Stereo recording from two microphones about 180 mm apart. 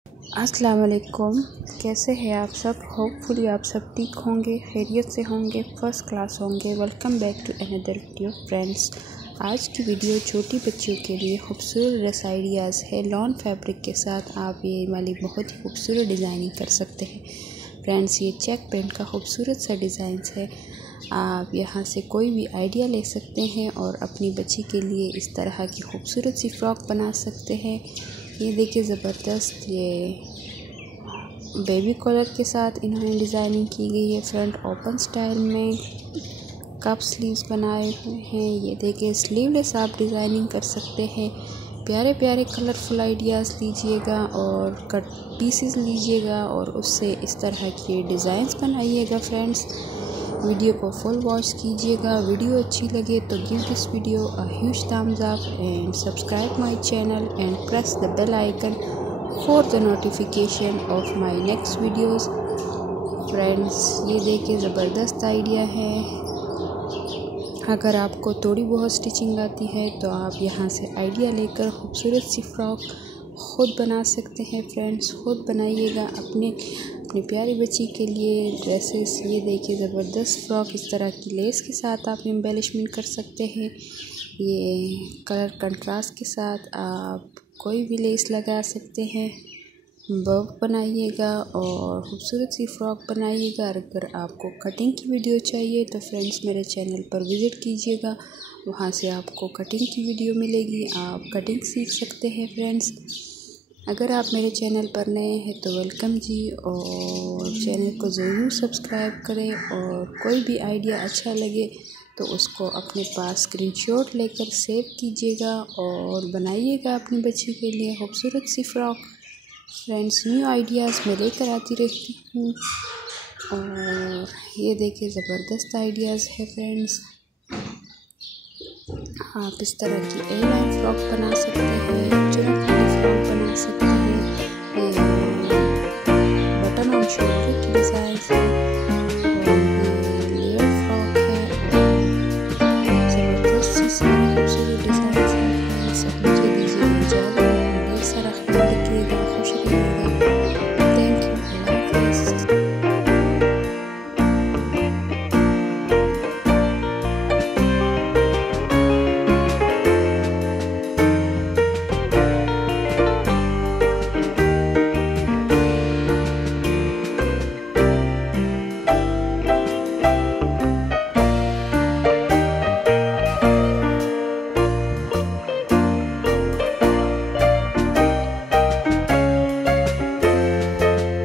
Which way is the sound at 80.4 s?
25° right (ahead or behind).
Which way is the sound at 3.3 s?
15° right (ahead or behind).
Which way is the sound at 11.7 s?
25° right (ahead or behind).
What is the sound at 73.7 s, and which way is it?
A woman's voice, 20° right (ahead or behind).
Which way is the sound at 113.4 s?
25° right (ahead or behind).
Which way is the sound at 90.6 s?
25° right (ahead or behind).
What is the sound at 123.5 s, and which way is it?
Speech, 25° right (ahead or behind).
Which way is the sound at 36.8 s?
20° right (ahead or behind).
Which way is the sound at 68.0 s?
20° right (ahead or behind).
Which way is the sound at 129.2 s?
20° right (ahead or behind).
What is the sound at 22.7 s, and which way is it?
A woman's voice, 25° right (ahead or behind).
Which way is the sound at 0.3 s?
30° right (ahead or behind).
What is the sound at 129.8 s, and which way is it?
Music, centre (ahead or behind).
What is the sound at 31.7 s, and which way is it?
A woman's voice, 25° right (ahead or behind).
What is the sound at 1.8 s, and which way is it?
Speech, 15° right (ahead or behind).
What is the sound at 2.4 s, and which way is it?
A woman's voice, 25° right (ahead or behind).